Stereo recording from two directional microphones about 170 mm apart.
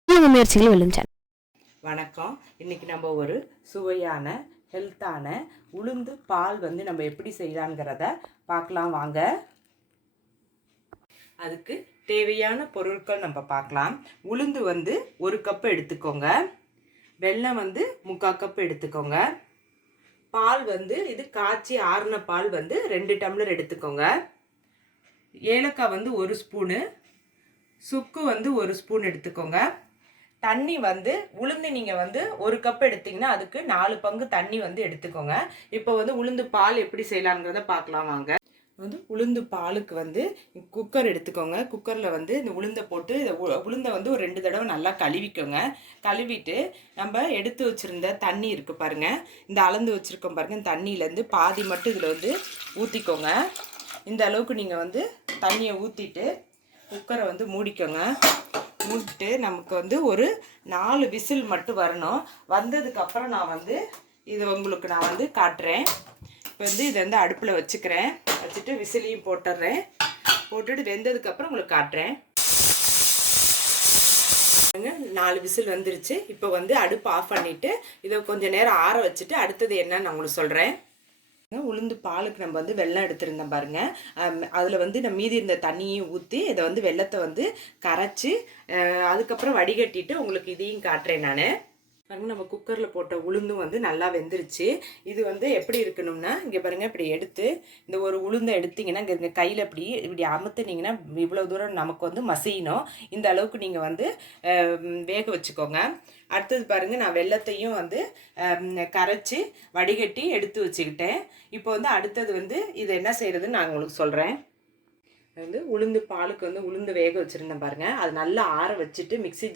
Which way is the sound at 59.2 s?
35° right (ahead or behind).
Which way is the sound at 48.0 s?
40° right (ahead or behind).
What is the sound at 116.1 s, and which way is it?
Speech, 30° right (ahead or behind).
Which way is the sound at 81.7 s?
40° right (ahead or behind).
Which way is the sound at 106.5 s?
50° right (ahead or behind).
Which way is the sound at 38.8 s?
45° right (ahead or behind).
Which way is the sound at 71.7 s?
50° right (ahead or behind).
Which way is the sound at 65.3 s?
35° right (ahead or behind).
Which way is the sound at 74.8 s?
45° right (ahead or behind).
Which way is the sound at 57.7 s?
30° right (ahead or behind).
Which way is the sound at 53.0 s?
30° right (ahead or behind).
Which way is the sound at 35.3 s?
45° right (ahead or behind).